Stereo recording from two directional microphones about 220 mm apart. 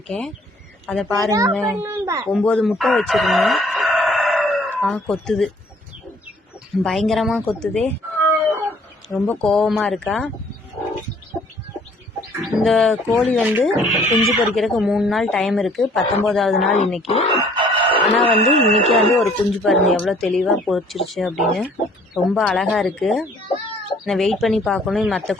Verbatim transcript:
இருக்கேன். அதை பாருங்களேன், ஒம்பது முட்டை வச்சுருந்தேன். ஆ கொத்துது, பயங்கரமாக கொத்துதே, ரொம்ப கோவமாக இருக்கா. இந்த கோழி வந்து குஞ்சு பொரிக்கிறதுக்கு மூணு நாள் டைம் இருக்குது, பத்தொம்போதாவது நாள் இன்றைக்கி. ஆனால் வந்து இன்றைக்கி வந்து ஒரு குஞ்சு பாருங்கள் எவ்வளோ தெளிவாக பொரிச்சிருச்சு அப்படின்னு, ரொம்ப அழகாக இருக்குது. நான் வெயிட் பண்ணி பார்க்கணும் மற்ற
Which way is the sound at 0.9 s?
5° left (ahead or behind).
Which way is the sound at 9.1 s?
5° left (ahead or behind).